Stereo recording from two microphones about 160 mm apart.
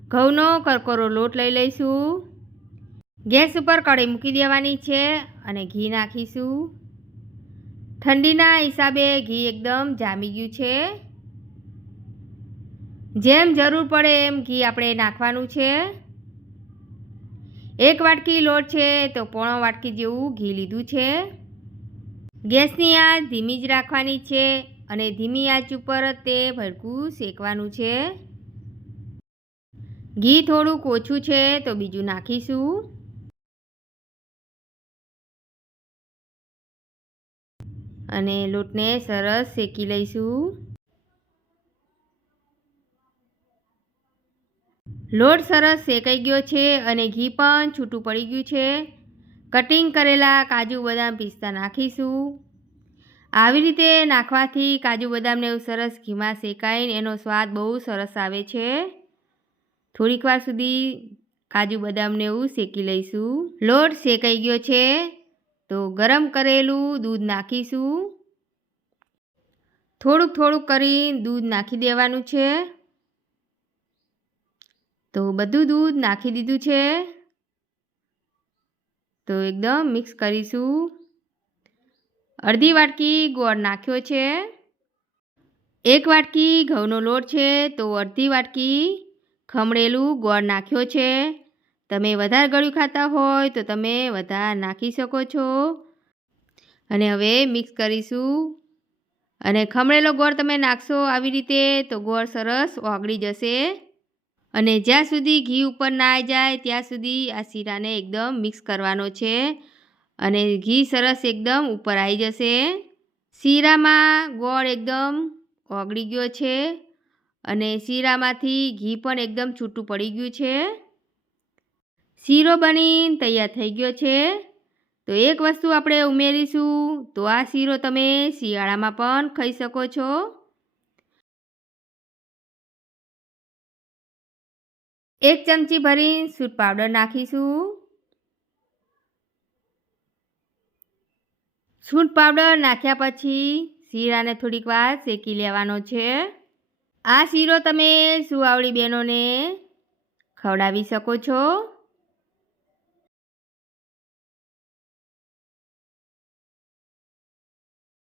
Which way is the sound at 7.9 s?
15° right (ahead or behind).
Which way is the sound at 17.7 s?
15° right (ahead or behind).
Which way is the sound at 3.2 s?
15° right (ahead or behind).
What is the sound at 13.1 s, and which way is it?
A woman's voice, 15° right (ahead or behind).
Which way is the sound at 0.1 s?
10° right (ahead or behind).